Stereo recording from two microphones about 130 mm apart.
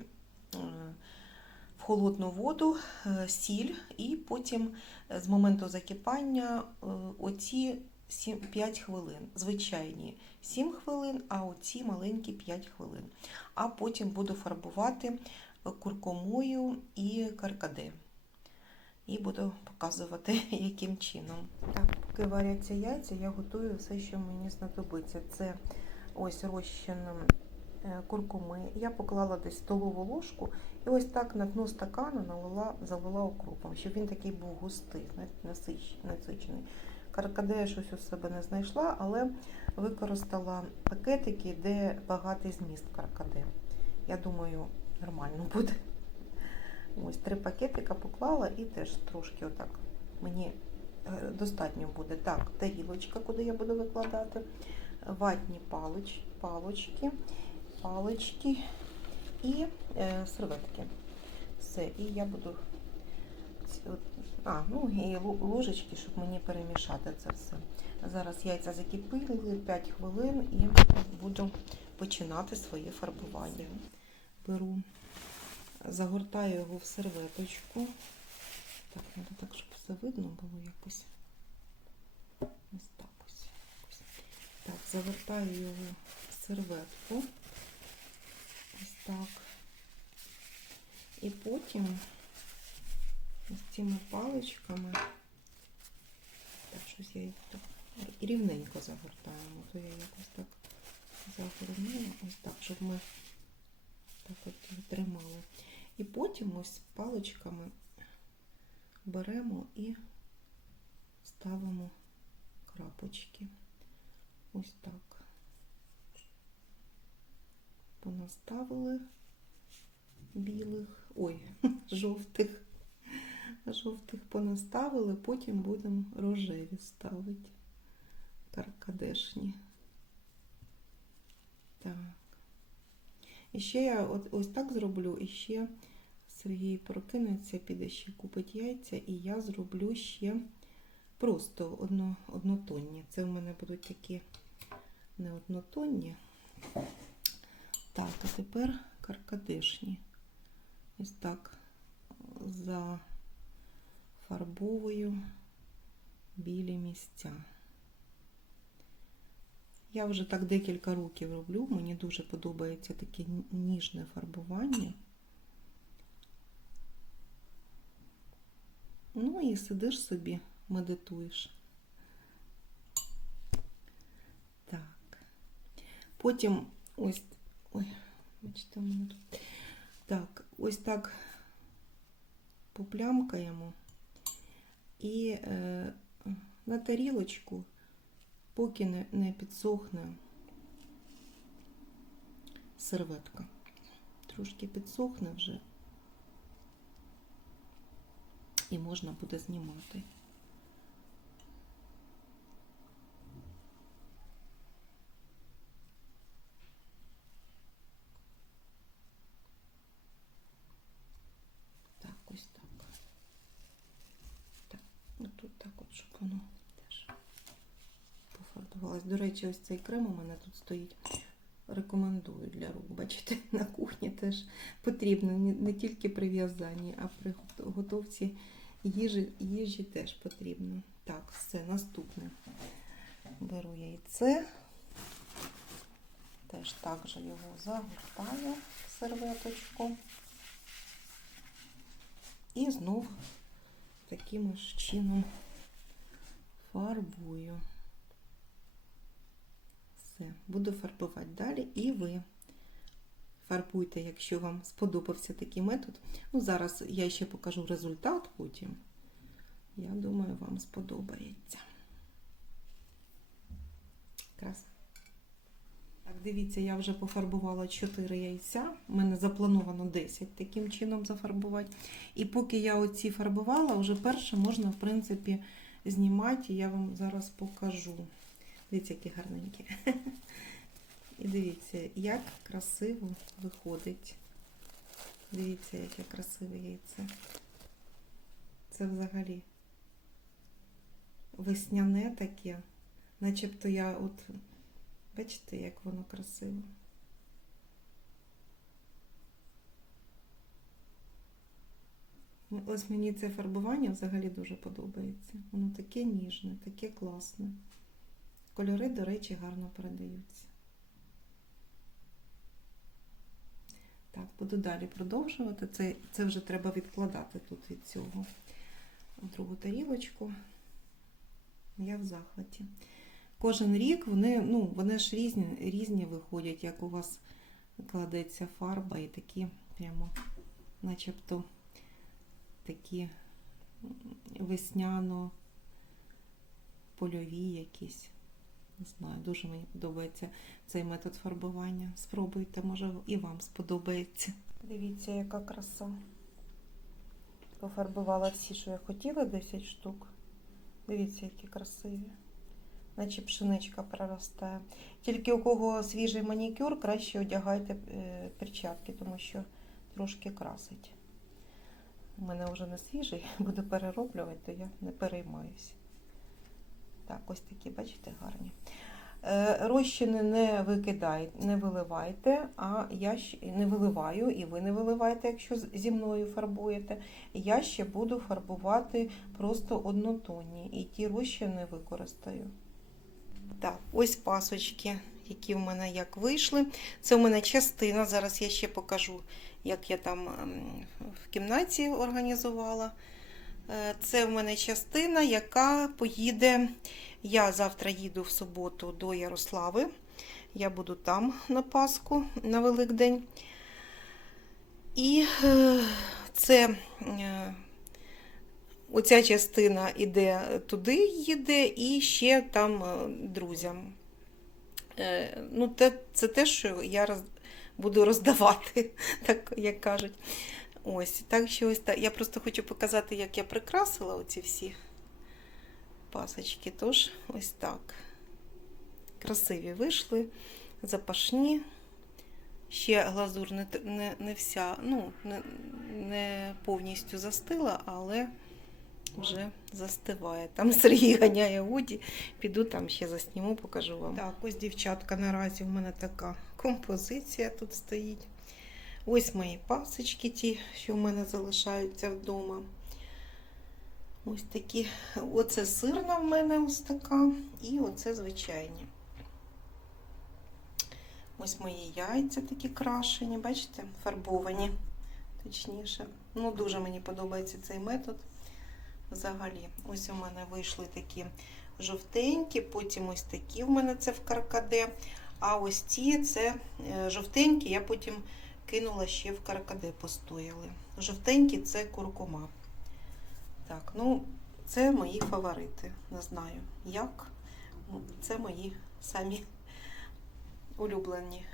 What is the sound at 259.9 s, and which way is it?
Speech, 40° right (ahead or behind).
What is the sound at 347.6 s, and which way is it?
Speech, 10° right (ahead or behind).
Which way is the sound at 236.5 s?
Centre (ahead or behind).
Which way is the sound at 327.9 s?
60° right (ahead or behind).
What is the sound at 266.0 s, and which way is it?
Speech, 65° right (ahead or behind).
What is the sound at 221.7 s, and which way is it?
Speech, 35° right (ahead or behind).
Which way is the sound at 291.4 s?
60° right (ahead or behind).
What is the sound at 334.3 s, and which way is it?
Speech, 55° right (ahead or behind).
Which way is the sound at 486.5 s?
5° right (ahead or behind).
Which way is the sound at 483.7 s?
5° right (ahead or behind).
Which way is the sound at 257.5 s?
45° right (ahead or behind).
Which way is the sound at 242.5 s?
5° left (ahead or behind).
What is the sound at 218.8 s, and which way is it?
Speech, 40° right (ahead or behind).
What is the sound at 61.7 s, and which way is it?
A woman's voice, 20° right (ahead or behind).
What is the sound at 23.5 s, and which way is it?
A woman's voice, 15° right (ahead or behind).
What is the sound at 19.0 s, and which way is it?
Speech, 10° right (ahead or behind).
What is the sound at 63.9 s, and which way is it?
A woman's voice, 25° right (ahead or behind).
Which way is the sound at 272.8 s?
90° right.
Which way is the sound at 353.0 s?
10° right (ahead or behind).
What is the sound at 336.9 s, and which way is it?
Speech, 65° right (ahead or behind).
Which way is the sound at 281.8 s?
85° right.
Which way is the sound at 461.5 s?
5° right (ahead or behind).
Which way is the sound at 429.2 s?
Centre (ahead or behind).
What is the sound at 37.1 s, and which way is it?
A woman's voice, 20° right (ahead or behind).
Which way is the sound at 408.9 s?
5° right (ahead or behind).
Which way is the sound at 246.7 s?
40° right (ahead or behind).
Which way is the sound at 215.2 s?
45° right (ahead or behind).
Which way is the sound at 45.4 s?
20° right (ahead or behind).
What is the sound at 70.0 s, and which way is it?
A woman's voice, 30° right (ahead or behind).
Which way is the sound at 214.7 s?
45° right (ahead or behind).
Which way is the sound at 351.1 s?
10° right (ahead or behind).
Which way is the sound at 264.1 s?
45° right (ahead or behind).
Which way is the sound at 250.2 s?
45° right (ahead or behind).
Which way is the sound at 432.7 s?
5° right (ahead or behind).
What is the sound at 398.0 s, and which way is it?
A woman's voice, centre (ahead or behind).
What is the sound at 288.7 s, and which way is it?
Speech, 60° right (ahead or behind).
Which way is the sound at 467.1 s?
15° left (ahead or behind).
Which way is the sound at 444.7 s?
5° right (ahead or behind).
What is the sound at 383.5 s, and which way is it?
A woman's voice, centre (ahead or behind).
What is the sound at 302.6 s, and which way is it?
Speech, 75° right (ahead or behind).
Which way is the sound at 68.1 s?
10° right (ahead or behind).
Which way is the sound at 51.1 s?
25° right (ahead or behind).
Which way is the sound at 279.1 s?
80° right.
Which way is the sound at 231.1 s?
55° right (ahead or behind).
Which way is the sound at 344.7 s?
10° right (ahead or behind).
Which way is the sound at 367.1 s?
Centre (ahead or behind).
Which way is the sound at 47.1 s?
25° right (ahead or behind).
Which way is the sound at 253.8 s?
45° right (ahead or behind).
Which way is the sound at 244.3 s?
60° right (ahead or behind).